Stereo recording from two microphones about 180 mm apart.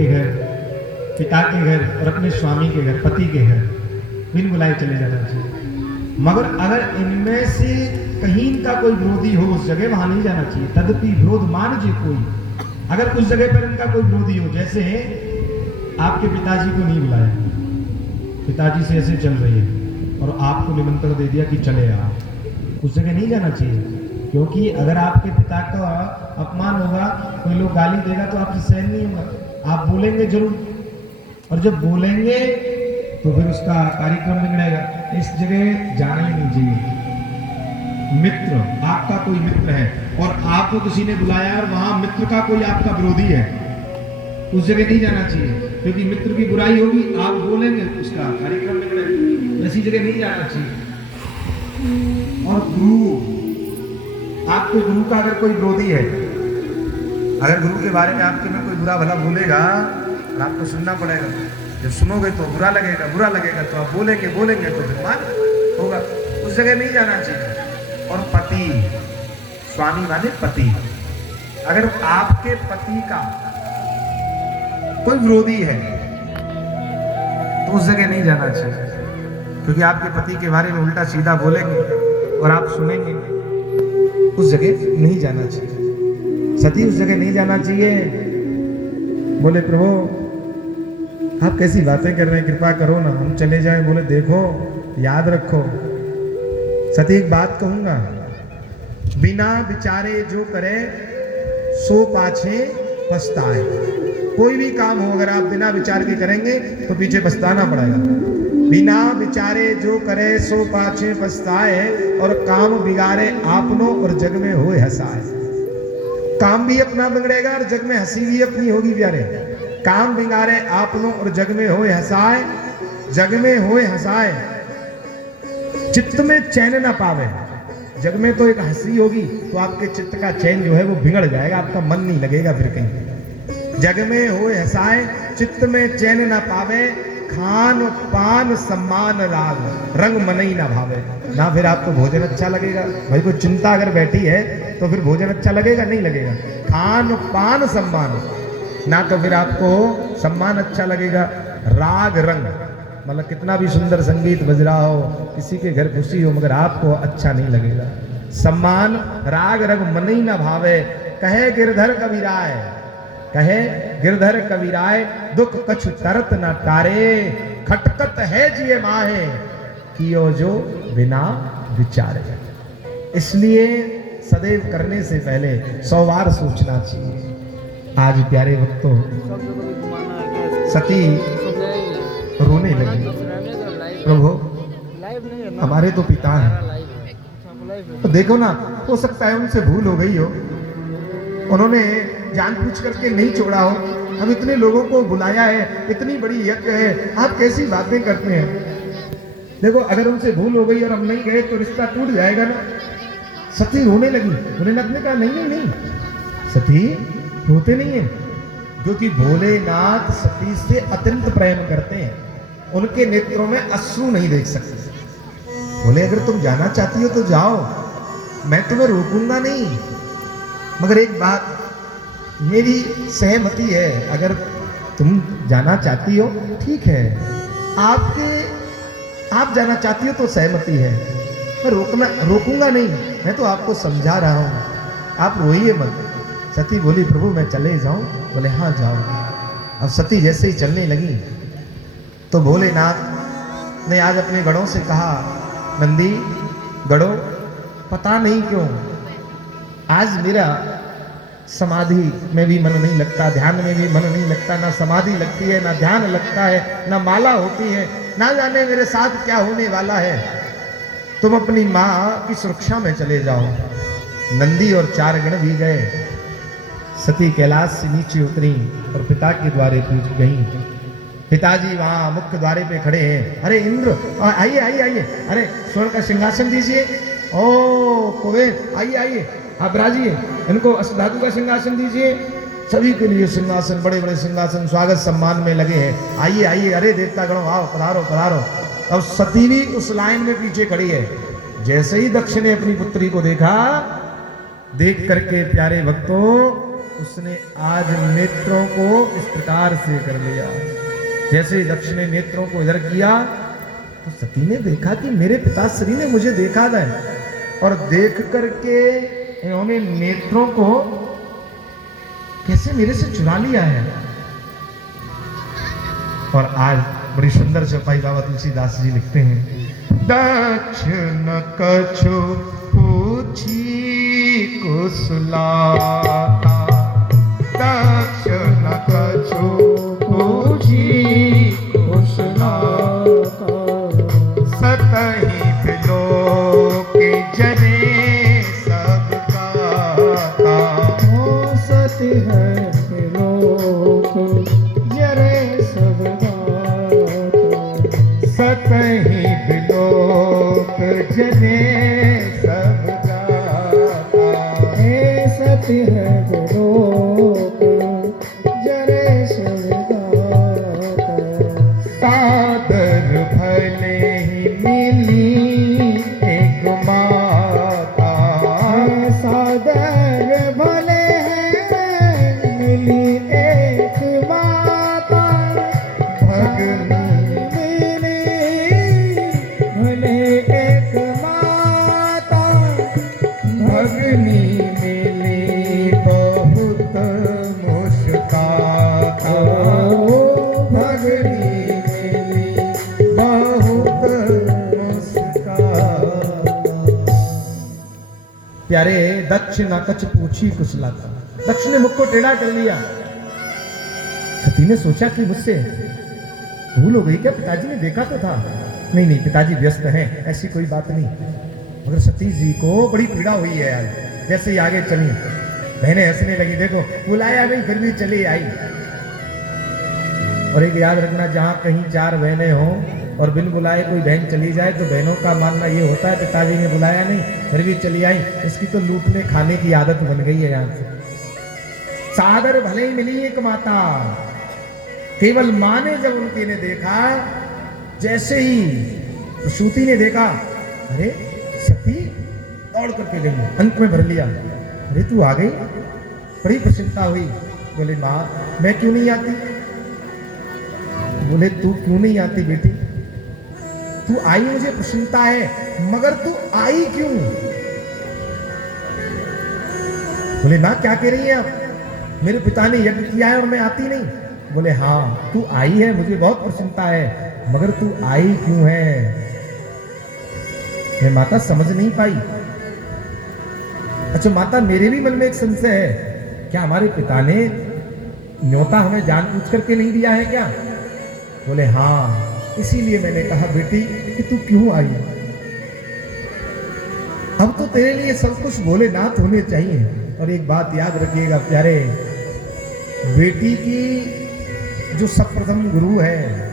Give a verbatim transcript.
घर, पिता के घर और अपने स्वामी के घर, पति के घर बिन बुलाए चले जाना चाहिए। मगर अगर इनमें से कहीं का कोई विरोधी हो उस जगह वहां नहीं जाना चाहिए। तदपि विरोध मान जे कोई, अगर उस जगह पर इनका कोई विरोधी हो, जैसे आपके पिताजी को नहीं बुलाया, पिताजी से ऐसे चल रही है और आपको निमंत्रण दे दिया कि चले आप, उस जगह नहीं जाना चाहिए। क्योंकि अगर आपके पिता का अपमान होगा, कोई लोग गाली देगा तो आपसे सहन नहीं होगा, आप बोलेंगे जरूर, और जब बोलेंगे तो फिर उसका कार्यक्रम बिगड़ेगा। इस जगह जाना ही नहीं चाहिए। मित्र, आपका कोई मित्र है और आपको किसी ने बुलाया और वहां मित्र का कोई आपका विरोधी है, उस जगह नहीं जाना चाहिए, क्योंकि मित्र की बुराई होगी, आप बोलेंगे उसका कार्यक्रम बिगड़ेगा। ऐसी जगह नहीं जाना चाहिए। और गुरु, आपके गुरु का अगर कोई विरोधी है, अगर गुरु के बारे में आपके में कोई बुरा भला बोलेगा और आपको सुनना पड़ेगा, जब सुनोगे तो बुरा लगेगा, बुरा लगेगा तो आप बोलेंगे, बोलेंगे तो फिर मान होगा, उस जगह नहीं जाना चाहिए। और पति, स्वामी माने पति, अगर आपके पति का कोई विरोधी है तो उस जगह नहीं जाना चाहिए, क्योंकि आपके पति के बारे में उल्टा सीधा बोलेंगे और आप सुनेंगे, उस जगह नहीं जाना चाहिए। सती, उस जगह नहीं जाना चाहिए। बोले प्रभु आप कैसी बातें कर रहे हैं, कृपा करो ना, हम चले जाएं। बोले देखो, याद रखो सती, एक बात कहूंगा, बिना विचारे जो करे सो पाछे पछताए। कोई भी काम हो अगर आप बिना विचार के करेंगे तो पीछे पछताना पड़ेगा। बिना विचारे जो करे सो पाछे पछताए, और काम बिगाड़े आपनो और जग में होए हंसाए। काम भी अपना बिगड़ेगा और जग में हंसी भी अपनी होगी प्यारे। काम बिगाड़े आपनो और जग में होए हंसाए, जग में होए हंसाए, चित्त में चैन ना पावे। जग में तो एक हंसी होगी तो आपके चित्त का चैन जो है वो बिगड़ जाएगा, आपका मन नहीं लगेगा फिर कहीं। जग में होए हंसाए, चित्त में चैन ना पावे, खान पान सम्मान राग, रंग मन ही ना भावे। ना फिर आपको भोजन अच्छा लगेगा, भाई कोई चिंता अगर बैठी है तो फिर भोजन अच्छा लगेगा, नहीं लगेगा। खान पान सम्मान, ना तो फिर आपको सम्मान अच्छा लगेगा। राग रंग, मतलब कितना भी सुंदर संगीत बज रहा हो, किसी के घर खुशी हो, मगर आपको अच्छा नहीं लगेगा। सम्मान राग रंग मन ही ना भावे, कहे गिरधर कबीराय, कहे गिरधर कबीराय, दुख कछु तरत न तारे, खटकत है जिये माहे, कियो जो बिना विचारे। इसलिए सदैव करने से पहले सौ बार सोचना चाहिए। आज प्यारे भक्तों, सती रोने लगी, प्रभु हमारे तो पिता हैं, तो देखो ना, हो सकता है उनसे भूल हो गई हो, उन्होंने जान पूछ करके नहीं छोड़ा हो, हम इतने लोगों को बुलाया है, इतनी बड़ी यज्ञ है, आप कैसी बातें करते हैं। देखो अगर उनसे भूल हो गई और हम नहीं गए तो रिश्ता टूट जाएगा ना। सती रोने लगी। उन्होंने अपने कहा नहीं नहीं नहीं सती रोते नहीं है, क्योंकि भोलेनाथ सती से अत्यंत प्रेम करते हैं, उनके नेत्रों में अश्रु नहीं देख सकते। बोले अगर तुम जाना चाहती हो तो जाओ, मैं तुम्हें रोकूंगा नहीं, मगर एक बात मेरी सहमति है, अगर तुम जाना चाहती हो ठीक है, आपके आप जाना चाहती हो तो सहमति है, मैं रोकना रोकूंगा नहीं, मैं तो आपको समझा रहा हूं, आप रोइए मत। सती बोली प्रभु मैं चले जाऊं? बोले हाँ जाओ। अब सती जैसे ही चलने लगी तो भोलेनाथ ने आज अपने गणों से कहा, नंदी गणों, पता नहीं क्यों आज मेरा समाधि में भी मन नहीं लगता, ध्यान में भी मन नहीं लगता, ना समाधि लगती है, ना ध्यान लगता है, ना माला होती है, ना जाने मेरे साथ क्या होने वाला है। तुम अपनी माँ की सुरक्षा में चले जाओ। नंदी और चार गण भी गए। सती कैलाश से नीचे उतरी और पिता के द्वारे पूछ गई। पिताजी वहां मुख्य द्वारे पे खड़े हैं। अरे इंद्र आइए आइए आइए, अरे स्वर्ण का सिंहासन दीजिए। ओ कुबेर आइए आइए, आप राजिए, इनको अष्टधातु का सिंहासन दीजिए। सभी के लिए सिंहासन, बड़े बड़े सिंहासन स्वागत सम्मान में लगे हैं। आइए आइए, अरे देवता गणों आओ, पधारो पधारो। अब सती भी उस लाइन में पीछे खड़ी है। जैसे ही दक्ष ने अपनी पुत्री को देखा, देख करके प्यारे भक्तों, उसने आज नेत्रों को इस प्रकार से कर लिया। जैसे ही दक्ष ने नेत्रों को इधर किया तो सती ने देखा कि मेरे पिताश्री ने मुझे देखा है, और देख करके इन्होंने नेत्रों को कैसे मेरे से चुरा लिया है। और आज बड़ी सुंदर चौपाई बाबा तुलसीदास जी लिखते हैं। दक्ष न कछु पूछी कुशलाता, दक्ष न कछु पूछी कुशलाता, सतहि बिलोक जने सब गाता। ओ सत है बिलोक जने सब गाता, सतहि बिलोक जने सब गाता। हे सत है बिलोक जने सब गाता, सादर भले ही मिली एक माता। सादर भले है मिली एक माता, भगनी मिली भले एक माता, भगनी मिली बहुत मुस्काता। भगनी मिली बहुत मुस्काता। प्यारे दक्ष न कछ पूछी कुशलाता, दक्ष ने मुख को टेढ़ा कर लिया। सती ने सोचा कि मुझसे भूल हो गई क्या, पिताजी ने देखा तो था। नहीं नहीं, पिताजी व्यस्त हैं, ऐसी कोई बात नहीं। मगर सती जी को बड़ी पीड़ा हुई है यार। जैसे ही आगे चली, बहनें हंसने लगी, देखो बुलाया नहीं फिर भी चली आई। और एक याद रखना, जहां कहीं चार बहनें हों और बिन बुलाए कोई बहन चली जाए तो बहनों का मानना ये होता है पिताजी ने बुलाया नहीं फिर भी चली आई, इसकी तो लूटने खाने की आदत बन गई है यहाँ से। सादर भले ही मिली एक माता, केवल माँ ने जब उनकी ने देखा, जैसे ही श्रुति ने देखा, अरे सती दौड़ करके गई, अंत में भर लिया। अरे तू आ गई, बड़ी प्रसन्नता हुई। बोले माँ मैं क्यों नहीं आती? बोले तू क्यों नहीं आती बेटी, तू आई मुझे प्रसन्नता है, मगर तू आई क्यों? बोले माँ क्या कह रही है आप, मेरे पिता ने यज्ञ किया है और मैं आती नहीं। बोले हाँ तू आई है, मुझे बहुत प्रसन्नता है, मगर तू आई क्यों है? मैं माता समझ नहीं पाई। अच्छा माता मेरे भी मन में एक संशय है, क्या हमारे पिता ने न्योता हमें जानबूझ करके नहीं दिया है क्या? बोले हाँ, इसीलिए मैंने कहा बेटी कि तू क्यों आई। अब तो तेरे लिए सब कुछ भोलेनाथ होने चाहिए। और एक बात याद रखिएगा प्यारे, बेटी की जो सर्वप्रथम गुरु है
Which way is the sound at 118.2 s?
45° right (ahead or behind).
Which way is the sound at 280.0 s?
40° right (ahead or behind).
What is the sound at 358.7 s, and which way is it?
Music, 45° right (ahead or behind).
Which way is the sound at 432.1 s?
50° right (ahead or behind).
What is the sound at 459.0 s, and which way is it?
Music, 50° right (ahead or behind).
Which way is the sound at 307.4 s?
50° right (ahead or behind).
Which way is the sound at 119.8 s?
45° right (ahead or behind).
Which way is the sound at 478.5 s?
55° right (ahead or behind).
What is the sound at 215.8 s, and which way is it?
Speech, 20° right (ahead or behind).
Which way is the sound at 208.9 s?
40° right (ahead or behind).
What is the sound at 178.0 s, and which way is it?
A man's voice, 45° right (ahead or behind).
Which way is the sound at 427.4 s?
50° right (ahead or behind).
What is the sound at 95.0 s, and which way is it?
Music, 50° right (ahead or behind).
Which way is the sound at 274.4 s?
20° right (ahead or behind).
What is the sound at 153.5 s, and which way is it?
A man's voice, 40° right (ahead or behind).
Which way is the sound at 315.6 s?
75° left (ahead or behind).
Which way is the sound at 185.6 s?
45° right (ahead or behind).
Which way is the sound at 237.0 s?
40° right (ahead or behind).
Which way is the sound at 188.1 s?
45° right (ahead or behind).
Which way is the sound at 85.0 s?
40° right (ahead or behind).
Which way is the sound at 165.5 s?
40° right (ahead or behind).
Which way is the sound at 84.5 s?
15° right (ahead or behind).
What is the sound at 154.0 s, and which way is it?
A man's voice, 20° right (ahead or behind).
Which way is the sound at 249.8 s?
40° right (ahead or behind).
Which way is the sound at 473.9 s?
50° right (ahead or behind).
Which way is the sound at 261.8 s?
20° right (ahead or behind).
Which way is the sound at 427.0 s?
30° right (ahead or behind).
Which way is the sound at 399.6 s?
45° right (ahead or behind).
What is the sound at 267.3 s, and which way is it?
A man's voice, 45° right (ahead or behind).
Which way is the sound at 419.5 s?
50° right (ahead or behind).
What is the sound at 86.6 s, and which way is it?
A man's voice, 20° right (ahead or behind).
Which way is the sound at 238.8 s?
40° right (ahead or behind).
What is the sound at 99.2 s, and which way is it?
Music, 50° right (ahead or behind).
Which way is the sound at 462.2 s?
50° right (ahead or behind).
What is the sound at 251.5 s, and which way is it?
Speech, 40° right (ahead or behind).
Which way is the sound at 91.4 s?
50° right (ahead or behind).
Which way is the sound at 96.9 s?
50° right (ahead or behind).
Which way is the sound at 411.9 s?
50° right (ahead or behind).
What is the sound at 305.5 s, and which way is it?
Speech, 50° right (ahead or behind).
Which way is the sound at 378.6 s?
55° right (ahead or behind).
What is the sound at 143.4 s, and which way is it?
A man's voice, 45° right (ahead or behind).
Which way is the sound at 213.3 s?
45° right (ahead or behind).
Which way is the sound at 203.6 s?
45° right (ahead or behind).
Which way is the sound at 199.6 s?
50° right (ahead or behind).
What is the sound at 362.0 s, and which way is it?
Music, 45° right (ahead or behind).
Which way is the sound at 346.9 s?
40° right (ahead or behind).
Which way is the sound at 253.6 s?
20° right (ahead or behind).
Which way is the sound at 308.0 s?
45° right (ahead or behind).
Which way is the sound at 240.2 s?
40° right (ahead or behind).